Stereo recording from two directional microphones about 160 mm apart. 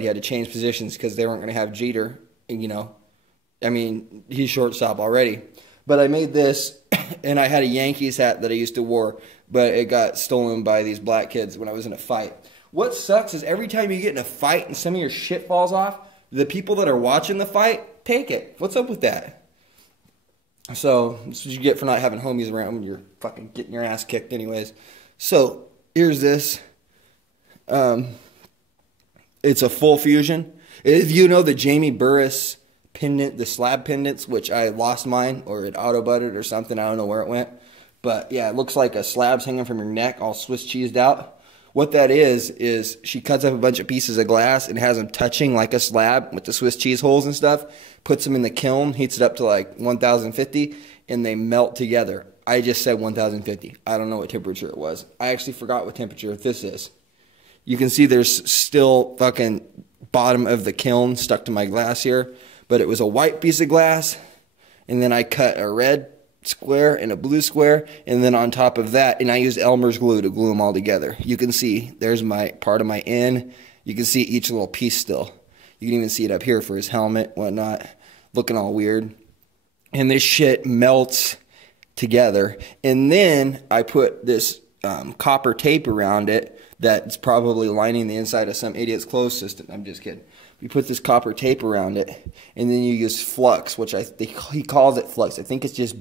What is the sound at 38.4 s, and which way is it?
Speech, 30° right (ahead or behind).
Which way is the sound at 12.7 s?
30° right (ahead or behind).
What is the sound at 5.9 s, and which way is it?
A man's voice, 25° right (ahead or behind).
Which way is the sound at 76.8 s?
40° right (ahead or behind).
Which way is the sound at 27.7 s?
45° right (ahead or behind).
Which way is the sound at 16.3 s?
50° right (ahead or behind).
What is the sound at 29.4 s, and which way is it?
A man's voice, 45° right (ahead or behind).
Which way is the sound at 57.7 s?
45° right (ahead or behind).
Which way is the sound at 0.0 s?
40° right (ahead or behind).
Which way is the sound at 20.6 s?
40° right (ahead or behind).